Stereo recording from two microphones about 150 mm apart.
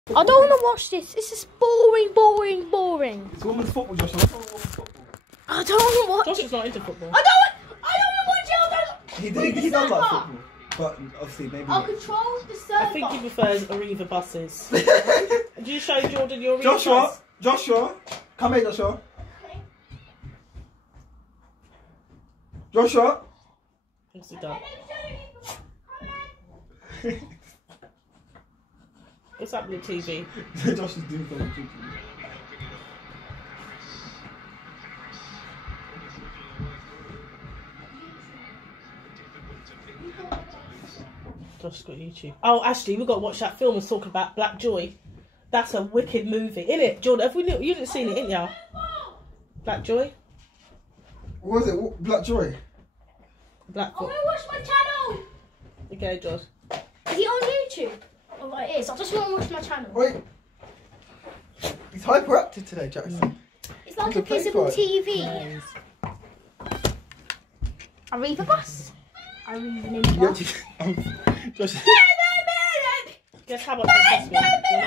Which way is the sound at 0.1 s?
35° right (ahead or behind).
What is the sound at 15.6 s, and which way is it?
Speech, 10° right (ahead or behind).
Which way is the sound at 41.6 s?
10° right (ahead or behind).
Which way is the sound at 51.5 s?
20° left (ahead or behind).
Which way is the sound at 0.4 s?
15° right (ahead or behind).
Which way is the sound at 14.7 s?
20° left (ahead or behind).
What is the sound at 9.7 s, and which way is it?
Speech, 15° left (ahead or behind).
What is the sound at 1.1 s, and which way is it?
A child's voice, centre (ahead or behind).